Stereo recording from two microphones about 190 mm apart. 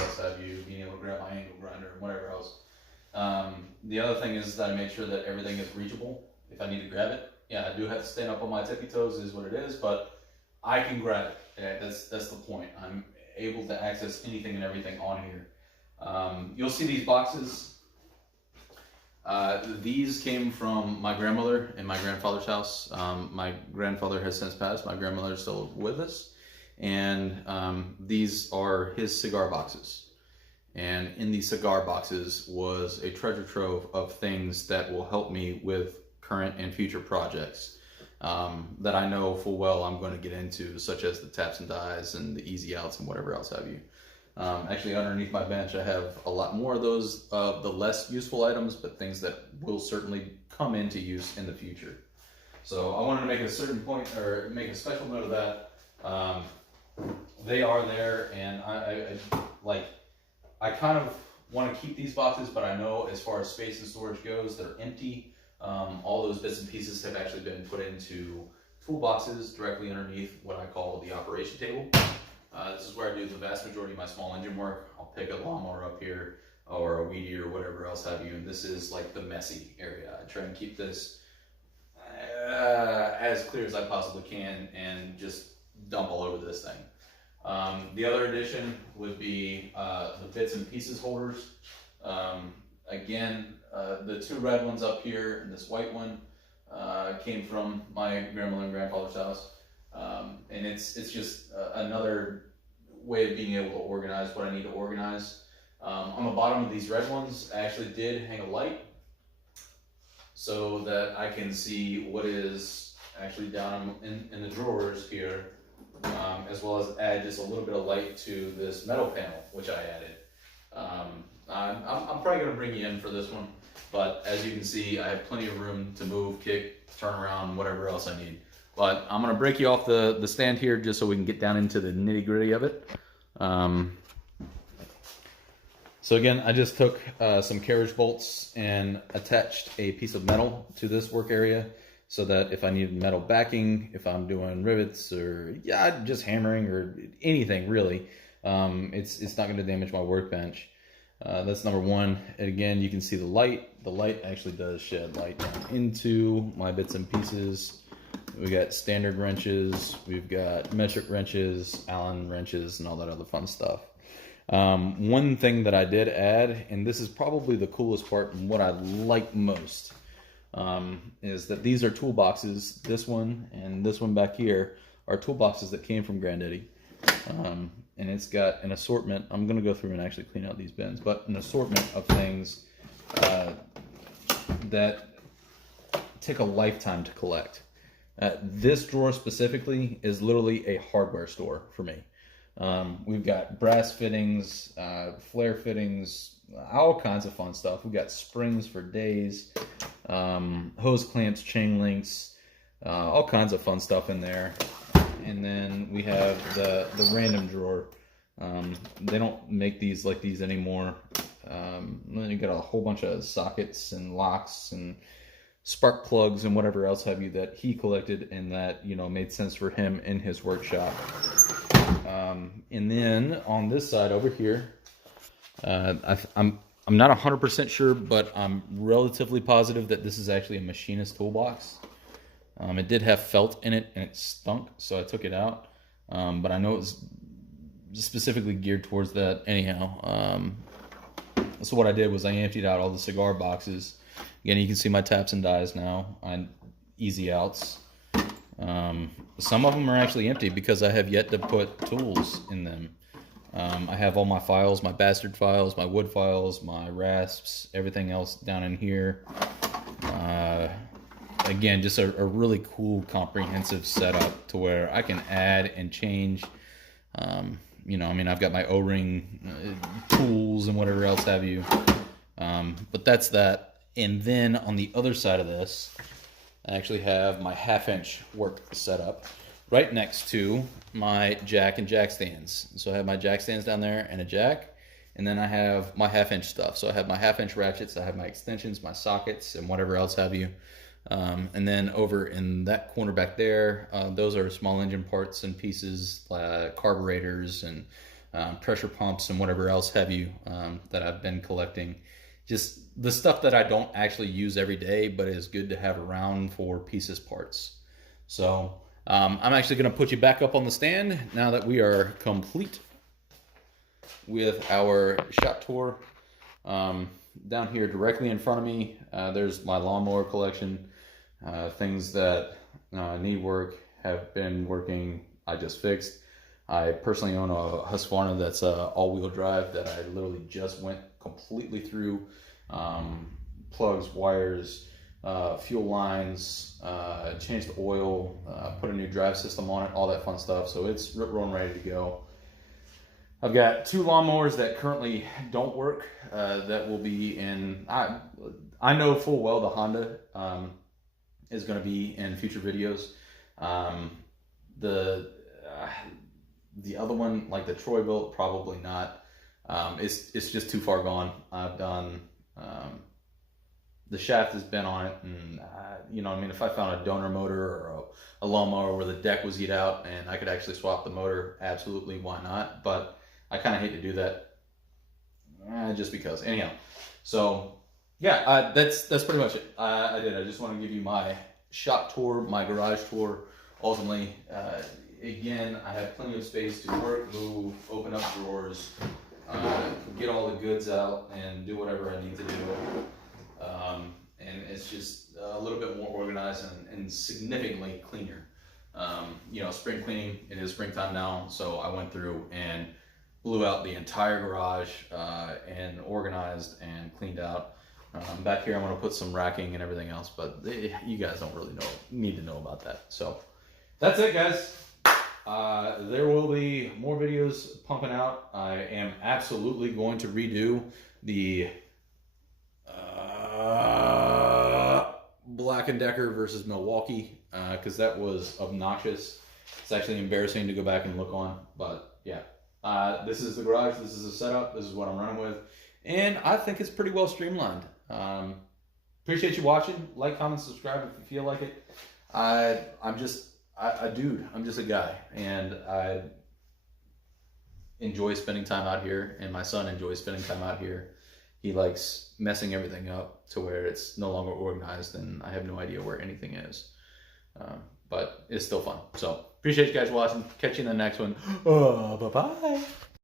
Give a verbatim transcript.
else have you, being able to grab my angle grinder and whatever else. Um, the other thing is that I made sure that everything is reachable if I need to grab it. Yeah, I do have to stand up on my tippy toes, is what it is, but I can grab it. Yeah, that's, that's the point. I'm able to access anything and everything on here. Um, you'll see these boxes. Uh, these came from my grandmother in my grandfather's house. Um, my grandfather has since passed. My grandmother is still with us. And um, these are his cigar boxes. And in these cigar boxes was a treasure trove of things that will help me with current and future projects um, that I know full well I'm going to get into, such as the taps and dies and the easy outs and whatever else have you. Um, actually, underneath my bench, I have a lot more of those, uh, the less useful items, but things that will certainly come into use in the future. So I wanted to make a certain point, or make a special note of that. Um, they are there, and I, I, I like, I kind of want to keep these boxes, but I know as far as space and storage goes, they're empty. Um, all those bits and pieces have actually been put into toolboxes directly underneath what I call the operation table. Uh, this is where I do the vast majority of my small engine work. I'll pick a lawnmower up here or a weed eater or whatever else have you. And this is like the messy area. I try and keep this uh, as clear as I possibly can and just dump all over this thing. Um, the other addition would be uh, the bits and pieces holders. Um, again, uh, the two red ones up here and this white one uh, came from my grandmother and grandfather's house. Um, and it's it's just uh, another way of being able to organize what I need to organize. Um, on the bottom of these red ones, I actually did hang a light so that I can see what is actually down in, in the drawers here, um, as well as add just a little bit of light to this metal panel, which I added. Um, I'm, I'm probably going to bring you in for this one, but as you can see, I have plenty of room to move, kick, turn around, whatever else I need. But I'm going to break you off the, the stand here just so we can get down into the nitty gritty of it. Um, so again, I just took uh, some carriage bolts and attached a piece of metal to this work area so that if I need metal backing, if I'm doing rivets or yeah, just hammering or anything really, um, it's, it's not going to damage my workbench. Uh, that's number one. And again, you can see the light. The light actually does shed light down into my bits and pieces. We got standard wrenches, we've got metric wrenches, Allen wrenches, and all that other fun stuff. Um, one thing that I did add, and this is probably the coolest part and what I like most, um, is that these are toolboxes. This one and this one back here are toolboxes that came from Granddaddy. Um, and it's got an assortment. I'm going to go through and actually clean out these bins, but an assortment of things uh, that take a lifetime to collect. Uh, this drawer specifically is literally a hardware store for me. Um, we've got brass fittings, uh, flare fittings, all kinds of fun stuff. We've got springs for days, um, hose clamps, chain links, uh, all kinds of fun stuff in there. And then we have the, the random drawer. Um, they don't make these like these anymore. Um, and then you got a whole bunch of sockets and locks and spark plugs and whatever else have you that he collected and that, you know, made sense for him in his workshop. Um, and then on this side over here, uh, I, I'm I'm not one hundred percent sure, but I'm relatively positive that this is actually a machinist toolbox. Um, it did have felt in it and it stunk, so I took it out. Um, but I know it's specifically geared towards that anyhow. Um, so what I did was I emptied out all the cigar boxes. Again, you can see my taps and dies now on easy outs. Um, some of them are actually empty because I have yet to put tools in them. Um, I have all my files, my bastard files, my wood files, my rasps, everything else down in here. Uh, again, just a, a really cool, comprehensive setup to where I can add and change. Um, you know, I mean, I've got my O-ring uh, tools and whatever else have you. Um, but that's that. And then on the other side of this, I actually have my half-inch work set up right next to my jack and jack stands. So I have my jack stands down there and a jack, and then I have my half-inch stuff. So I have my half-inch ratchets, I have my extensions, my sockets, and whatever else have you. Um, and then over in that corner back there, uh, those are small engine parts and pieces, uh, carburetors and um, pressure pumps and whatever else have you um, that I've been collecting. Just the stuff that I don't actually use every day, but is good to have around for pieces parts. So um, I'm actually going to put you back up on the stand now that we are complete with our shop tour. Um, down here directly in front of me, uh, there's my lawnmower collection. Uh, things that uh, need work, have been working, I just fixed. I personally own a Husqvarna that's uh, all-wheel drive that I literally just went completely through. Um, plugs, wires, uh, fuel lines, uh, changed the oil, uh, put a new drive system on it, all that fun stuff. So it's rolling ready to go. I've got two lawnmowers that currently don't work uh, that will be in, I, I know full well the Honda um, is going to be in future videos. Um, the uh, the other one, like the Troy-Bilt, probably not. Um, it's, it's just too far gone. I've done, um, the shaft has been on it, and uh, you know, I mean, if I found a donor motor or a, a lawnmower where the deck was eat out and I could actually swap the motor, absolutely, why not? But I kind of hate to do that, uh, just because. Anyhow, so yeah, uh, that's that's pretty much it. I, I did. I just want to give you my shop tour, my garage tour. Ultimately, uh, again, I have plenty of space to work, move, open up drawers, uh, get all the goods out, and do whatever I need to do. Um, and it's just a little bit more organized and, and significantly cleaner. Um, you know, spring cleaning. It is springtime now, so I went through and blew out the entire garage uh, and organized and cleaned out. Um, back here I'm going to put some racking and everything else, but they, you guys don't really know need to know about that. So that's it, guys. Uh, there will be more videos pumping out. I am absolutely going to redo the uh, Black and Decker versus Milwaukee because uh, that was obnoxious. It's actually embarrassing to go back and look on, but yeah. Uh, this is the garage, this is the setup, this is what I'm running with, and I think it's pretty well streamlined. Um, appreciate you watching. Like, comment, subscribe if you feel like it. I, I'm just I, a dude, I'm just a guy, and I enjoy spending time out here, and my son enjoys spending time out here. He likes messing everything up to where it's no longer organized, and I have no idea where anything is. Um, but it's still fun. So appreciate you guys watching. Catch you in the next one. Oh, bye-bye.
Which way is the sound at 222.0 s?
40° left (ahead or behind).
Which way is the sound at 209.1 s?
45° left (ahead or behind).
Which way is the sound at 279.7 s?
45° right (ahead or behind).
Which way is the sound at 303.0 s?
60° right (ahead or behind).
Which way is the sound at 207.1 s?
45° left (ahead or behind).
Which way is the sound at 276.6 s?
40° right (ahead or behind).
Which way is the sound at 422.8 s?
50° right (ahead or behind).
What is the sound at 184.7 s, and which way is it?
A man's voice, 45° left (ahead or behind).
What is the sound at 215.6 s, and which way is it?
Speech, 50° left (ahead or behind).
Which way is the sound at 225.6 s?
40° left (ahead or behind).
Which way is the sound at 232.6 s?
45° right (ahead or behind).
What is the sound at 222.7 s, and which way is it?
Speech, 50° left (ahead or behind).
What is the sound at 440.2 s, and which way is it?
Speech, 30° right (ahead or behind).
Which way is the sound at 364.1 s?
10° right (ahead or behind).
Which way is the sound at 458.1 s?
5° right (ahead or behind).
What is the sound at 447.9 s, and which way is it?
Speech, centre (ahead or behind).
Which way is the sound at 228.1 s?
65° right (ahead or behind).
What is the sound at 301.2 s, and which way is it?
Speech, 65° right (ahead or behind).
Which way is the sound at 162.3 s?
50° left (ahead or behind).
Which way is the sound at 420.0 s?
45° right (ahead or behind).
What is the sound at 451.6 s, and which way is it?
Speech, 5° right (ahead or behind).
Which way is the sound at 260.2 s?
50° right (ahead or behind).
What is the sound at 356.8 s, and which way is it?
Speech, 10° right (ahead or behind).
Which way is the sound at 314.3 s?
35° right (ahead or behind).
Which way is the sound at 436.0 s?
40° right (ahead or behind).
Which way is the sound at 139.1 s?
50° left (ahead or behind).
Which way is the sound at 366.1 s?
10° right (ahead or behind).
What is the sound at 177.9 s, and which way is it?
A man's voice, 40° left (ahead or behind).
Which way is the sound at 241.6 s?
40° right (ahead or behind).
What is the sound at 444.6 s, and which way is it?
Speech, 15° right (ahead or behind).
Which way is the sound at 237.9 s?
45° right (ahead or behind).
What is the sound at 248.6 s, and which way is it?
Speech, 40° right (ahead or behind).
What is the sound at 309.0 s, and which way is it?
Speech, 60° right (ahead or behind).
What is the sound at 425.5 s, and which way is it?
Speech, 55° right (ahead or behind).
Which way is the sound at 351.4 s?
10° right (ahead or behind).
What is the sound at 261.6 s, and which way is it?
Speech, 55° right (ahead or behind).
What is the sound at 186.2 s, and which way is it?
Speech, 45° left (ahead or behind).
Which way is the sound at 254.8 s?
50° right (ahead or behind).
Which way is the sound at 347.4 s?
15° right (ahead or behind).